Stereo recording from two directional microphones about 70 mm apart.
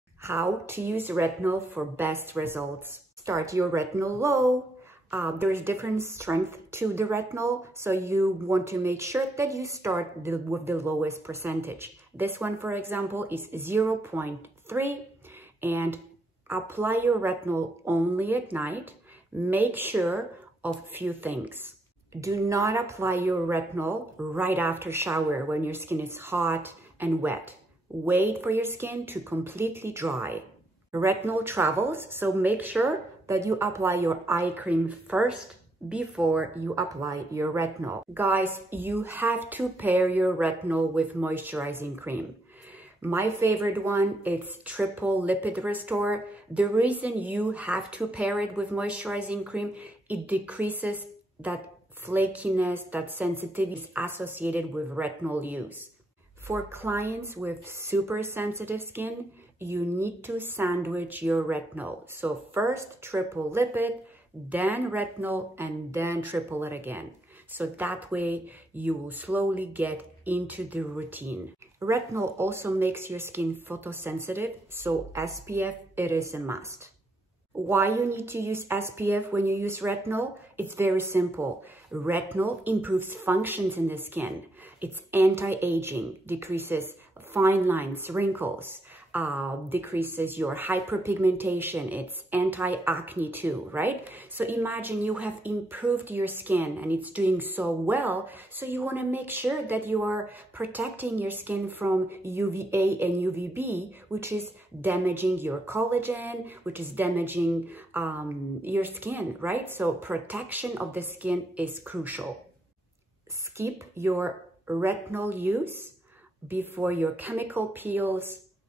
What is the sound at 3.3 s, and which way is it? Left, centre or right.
A woman's voice, right.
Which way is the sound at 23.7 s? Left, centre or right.
Right.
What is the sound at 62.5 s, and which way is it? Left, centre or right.
A woman's voice, right.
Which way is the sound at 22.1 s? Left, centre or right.
Right.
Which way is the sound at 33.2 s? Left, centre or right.
Right.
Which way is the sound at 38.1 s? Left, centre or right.
Right.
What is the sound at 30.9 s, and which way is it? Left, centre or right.
Speech, right.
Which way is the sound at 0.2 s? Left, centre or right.
Right.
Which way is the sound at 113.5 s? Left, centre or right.
Right.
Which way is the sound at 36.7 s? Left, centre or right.
Right.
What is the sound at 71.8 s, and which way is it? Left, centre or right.
Speech, right.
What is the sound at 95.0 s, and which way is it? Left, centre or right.
A woman's voice, right.